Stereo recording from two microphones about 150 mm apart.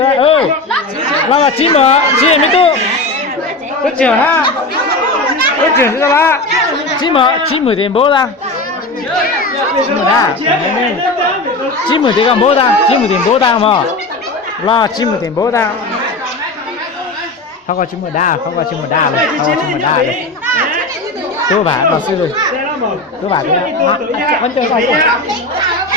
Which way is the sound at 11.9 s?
30° left (ahead or behind).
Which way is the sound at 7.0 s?
35° left (ahead or behind).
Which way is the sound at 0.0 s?
40° left (ahead or behind).